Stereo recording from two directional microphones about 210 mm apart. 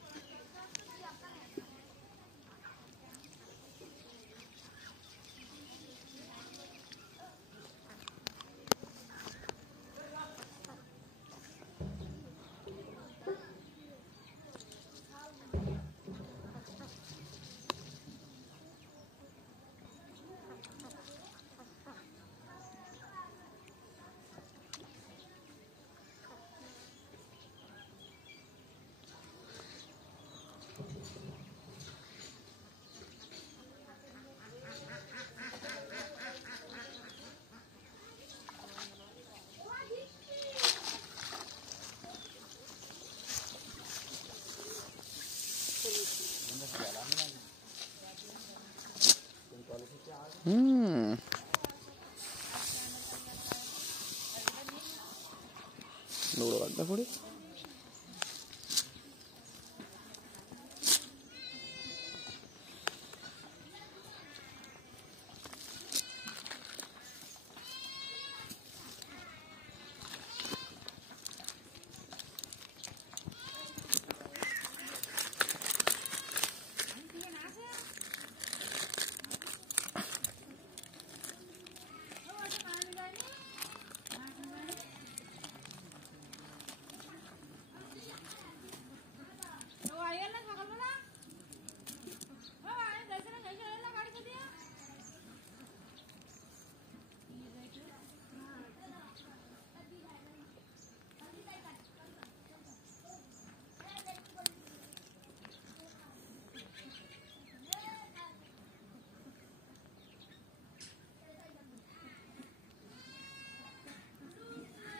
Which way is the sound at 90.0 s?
30° right (ahead or behind).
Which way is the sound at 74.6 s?
10° right (ahead or behind).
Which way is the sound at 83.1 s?
5° left (ahead or behind).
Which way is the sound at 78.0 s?
20° right (ahead or behind).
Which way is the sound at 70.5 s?
10° right (ahead or behind).